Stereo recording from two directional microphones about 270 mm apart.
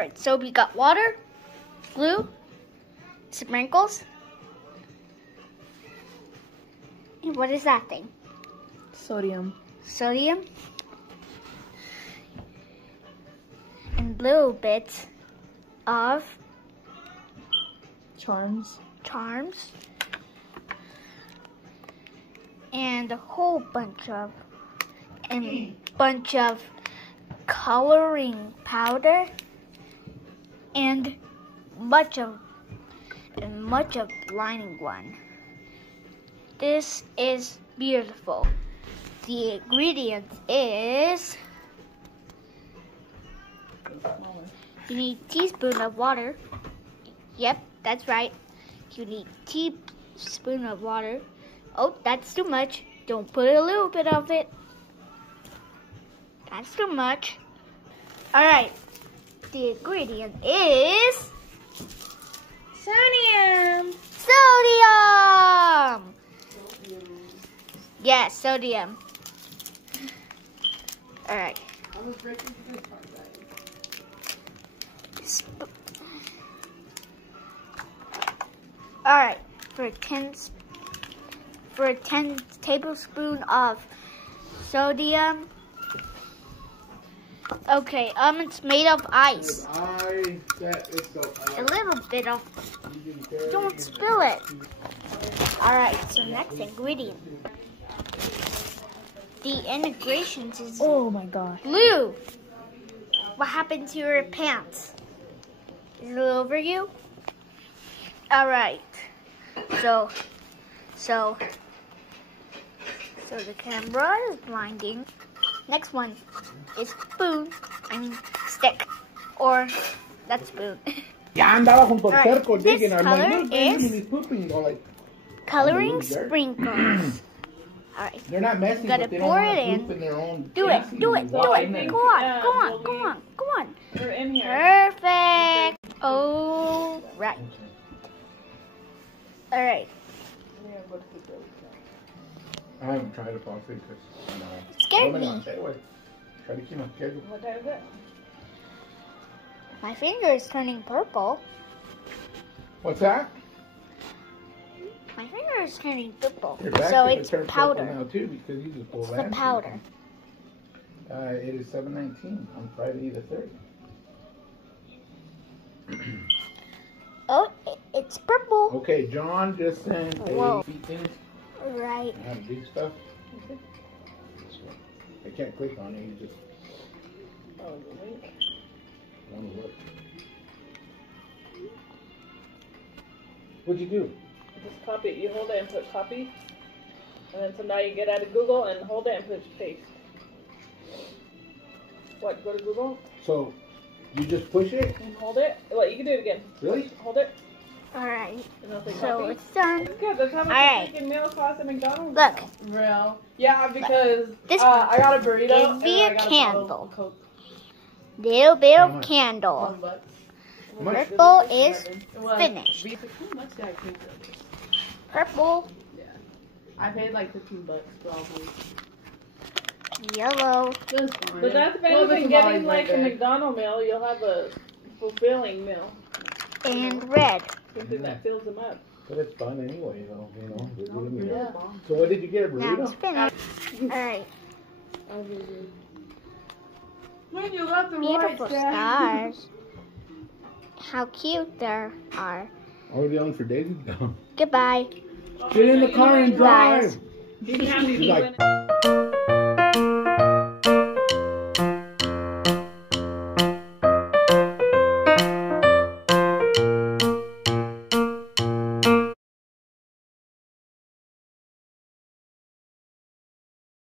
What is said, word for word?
Alright, so we got water, glue, sprinkles. And what is that thing? Sodium. Sodium. And little bits of charms. Charms. And a whole bunch of and a bunch of coloring powder and much of and much of lining one. This is beautiful. The ingredients is you need a teaspoon of water. Yep, that's right. You need a teaspoon of water. Oh, that's too much. Don't put a little bit of it. That's too much. Alright, the ingredient is sodium. Sodium! Yes, sodium. Alright. Alright, for ten for a ten tablespoon of sodium. Okay, um, it's made of ice. I, that is so a little bit of. Don't spill it. All right. So next ingredient. The integrations is. Oh my gosh. Glue. What happened to your pants? Is it over you? All right. So, so, so the camera is blinding. Next one is spoon, I mean stick, or that spoon. Right. This color is coloring sprinkles. Alright, they're not messy, you gotta pour it in. Do it, do it, do it. Go on, go on, go on, go on. Perfect. Oh, right. Alright. I haven't tried it possibly because no. It scared me. Try to keep my schedule. What is it? My finger is turning purple. What's that? My finger is turning purple. So it's powder. Now too because you just pull it's the powder. Uh, it is seven nineteen on Friday the third. Oh, it's purple. Okay, John just sent a few things. Right. I have big stuff. I can't click on it. You just. Oh, the link. Want to look. What'd you do? Just copy it. You hold it and put copy, and then so now you get out of Google and hold it and put paste. What? Go to Google. So, you just push it and hold it. What? You can do it again. Really? Hold it. Alright, so it's done. It's good. That's how much right. you taking meal cost at McDonald's. Look. Real. Yeah, because this uh, I got a burrito and be a I got candle. A Coke. Little bit of candle. Purple is finished. Purple. Yeah. I paid like fifteen bucks probably. Yellow. But that's better than getting like a McDonald's meal. You'll have a fulfilling meal. And red. Something that fills them up. But it's fun anyway, though, you know. Oh, yeah. So what did you get, a burrito? Now it's finished. Alright. When you got the beautiful stars. How cute there are. Are we on for Daisy? Goodbye. Get in the car and drive.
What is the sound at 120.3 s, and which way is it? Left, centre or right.
A woman's voice, centre.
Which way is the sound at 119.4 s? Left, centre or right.
Centre.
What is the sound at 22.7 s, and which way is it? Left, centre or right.
A woman's voice, centre.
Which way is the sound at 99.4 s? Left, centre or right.
Centre.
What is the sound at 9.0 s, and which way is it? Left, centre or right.
A woman's voice, centre.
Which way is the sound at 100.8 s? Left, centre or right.
Left.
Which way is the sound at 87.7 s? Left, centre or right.
Centre.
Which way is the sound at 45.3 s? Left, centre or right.
Centre.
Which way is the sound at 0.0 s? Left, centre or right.
Centre.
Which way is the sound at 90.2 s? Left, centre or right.
Centre.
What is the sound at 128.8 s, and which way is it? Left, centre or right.
A woman's voice, centre.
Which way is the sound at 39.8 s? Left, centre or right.
Centre.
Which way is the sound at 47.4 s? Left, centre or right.
Centre.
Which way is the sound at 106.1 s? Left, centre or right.
Centre.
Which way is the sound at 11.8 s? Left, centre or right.
Centre.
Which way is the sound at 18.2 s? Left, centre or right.
Centre.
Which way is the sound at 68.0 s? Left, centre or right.
Centre.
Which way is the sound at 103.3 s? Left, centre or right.
Centre.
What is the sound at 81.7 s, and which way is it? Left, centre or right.
Speech, centre.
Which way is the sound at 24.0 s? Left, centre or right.
Centre.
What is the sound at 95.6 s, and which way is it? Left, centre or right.
Speech, centre.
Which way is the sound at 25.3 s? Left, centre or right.
Centre.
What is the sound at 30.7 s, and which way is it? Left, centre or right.
A woman's voice, centre.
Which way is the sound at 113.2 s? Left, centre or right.
Centre.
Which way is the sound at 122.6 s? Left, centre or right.
Centre.